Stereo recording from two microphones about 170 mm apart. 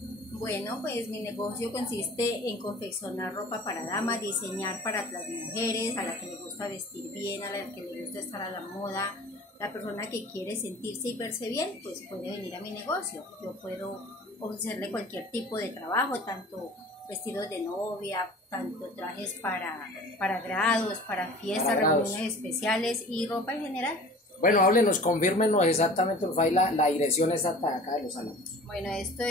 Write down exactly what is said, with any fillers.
Bueno, pues mi negocio consiste en confeccionar ropa para damas, diseñar para las mujeres, a la que le gusta vestir bien, a la que le gusta estar a la moda. La persona que quiere sentirse y verse bien, pues puede venir a mi negocio. Yo puedo ofrecerle cualquier tipo de trabajo, tanto vestidos de novia, tanto trajes para, para grados, para fiestas, para reuniones especiales y ropa en general. Bueno, háblenos, confírmenos exactamente, por favor, la, la dirección exacta de acá de Los Álamos. Bueno, esto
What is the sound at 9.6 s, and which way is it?
A woman's voice, 15° left (ahead or behind).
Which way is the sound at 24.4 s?
55° left (ahead or behind).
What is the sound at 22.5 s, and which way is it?
A woman's voice, 5° left (ahead or behind).